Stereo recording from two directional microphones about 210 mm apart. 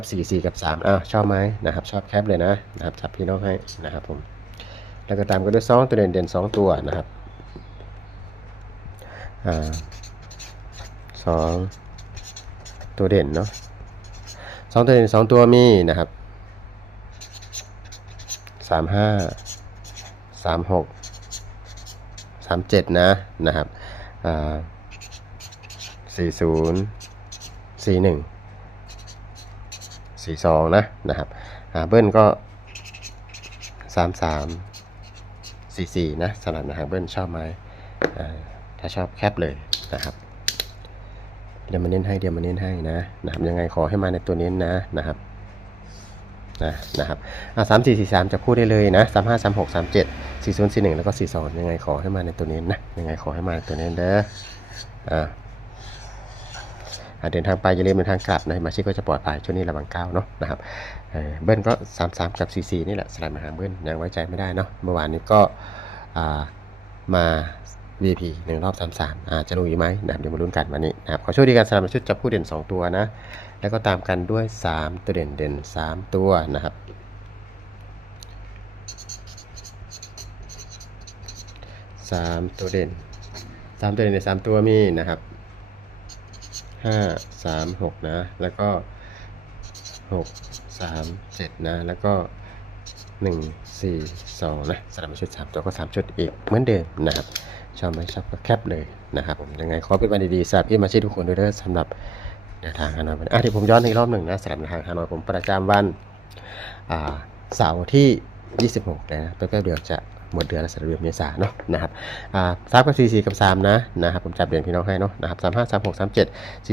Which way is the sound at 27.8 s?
15° right (ahead or behind).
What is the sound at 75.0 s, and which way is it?
Speech, 15° right (ahead or behind).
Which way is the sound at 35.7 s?
Centre (ahead or behind).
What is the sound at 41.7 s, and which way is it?
Speech, 20° right (ahead or behind).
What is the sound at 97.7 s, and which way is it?
Speech, 15° right (ahead or behind).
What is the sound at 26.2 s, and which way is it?
Speech, 5° right (ahead or behind).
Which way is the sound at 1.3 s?
20° right (ahead or behind).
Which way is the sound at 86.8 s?
40° right (ahead or behind).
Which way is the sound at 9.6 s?
5° left (ahead or behind).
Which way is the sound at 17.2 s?
5° left (ahead or behind).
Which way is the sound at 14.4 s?
15° right (ahead or behind).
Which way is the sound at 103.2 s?
10° right (ahead or behind).